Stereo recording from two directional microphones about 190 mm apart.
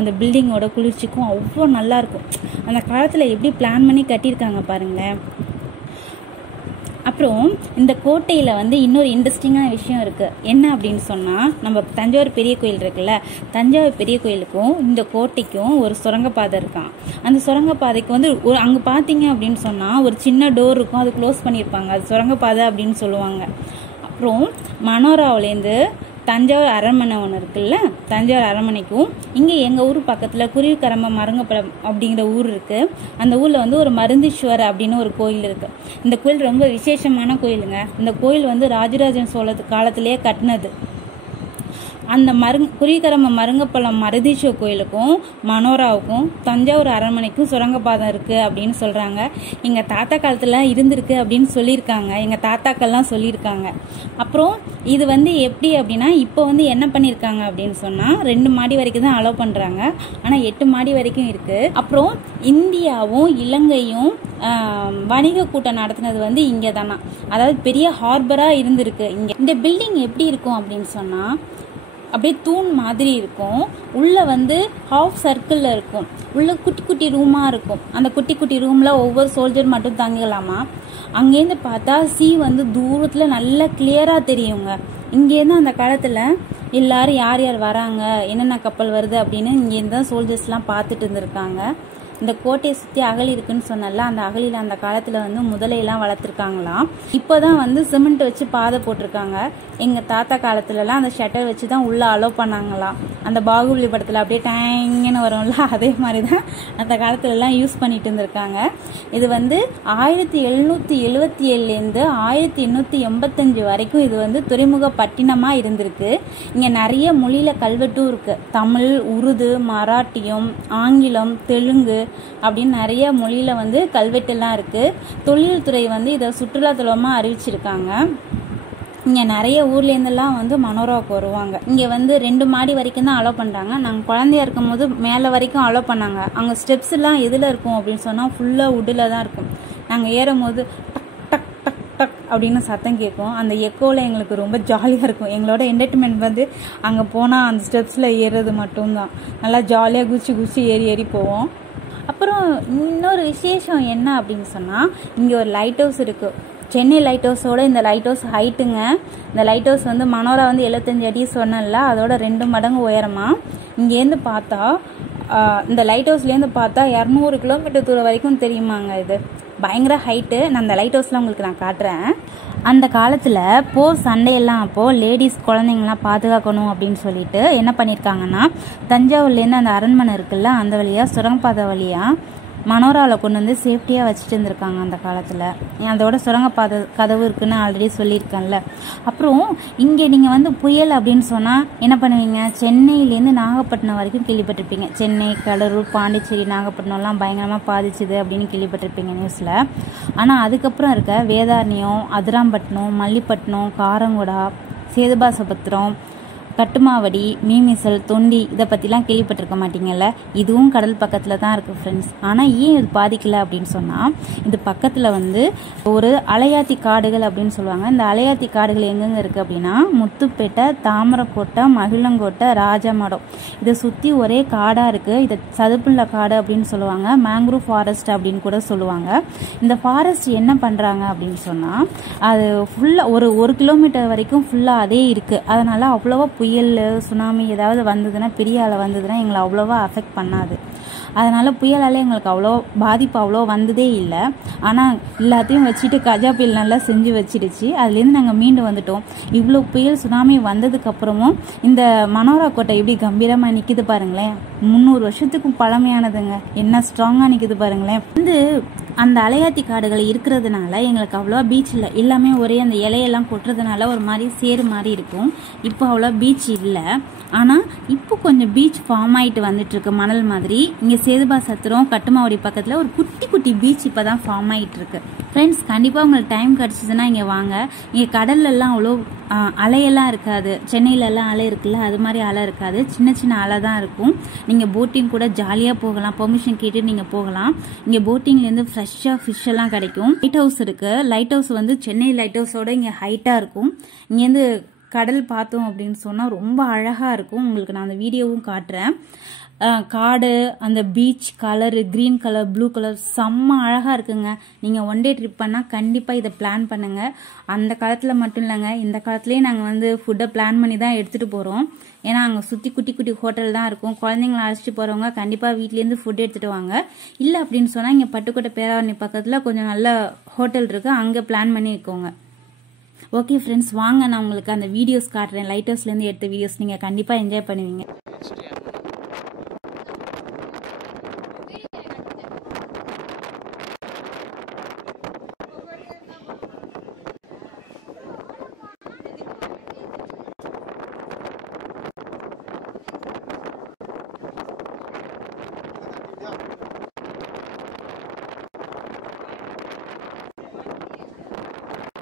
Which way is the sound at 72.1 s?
25° right (ahead or behind).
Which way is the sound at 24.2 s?
30° right (ahead or behind).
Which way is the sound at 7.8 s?
30° right (ahead or behind).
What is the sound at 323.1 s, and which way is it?
A woman's voice, 20° right (ahead or behind).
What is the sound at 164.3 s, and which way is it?
A woman's voice, 20° right (ahead or behind).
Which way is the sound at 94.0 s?
20° right (ahead or behind).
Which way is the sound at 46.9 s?
35° right (ahead or behind).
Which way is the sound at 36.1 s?
40° right (ahead or behind).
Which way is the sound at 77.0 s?
20° right (ahead or behind).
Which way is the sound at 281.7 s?
25° right (ahead or behind).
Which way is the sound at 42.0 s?
30° right (ahead or behind).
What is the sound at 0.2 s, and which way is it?
A woman's voice, 35° right (ahead or behind).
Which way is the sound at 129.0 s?
20° right (ahead or behind).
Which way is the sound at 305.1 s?
15° right (ahead or behind).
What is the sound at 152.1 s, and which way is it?
A woman's voice, 15° right (ahead or behind).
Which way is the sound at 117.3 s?
20° right (ahead or behind).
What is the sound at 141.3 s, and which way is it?
A woman's voice, 20° right (ahead or behind).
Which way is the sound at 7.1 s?
45° right (ahead or behind).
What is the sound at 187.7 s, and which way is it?
A woman's voice, 20° right (ahead or behind).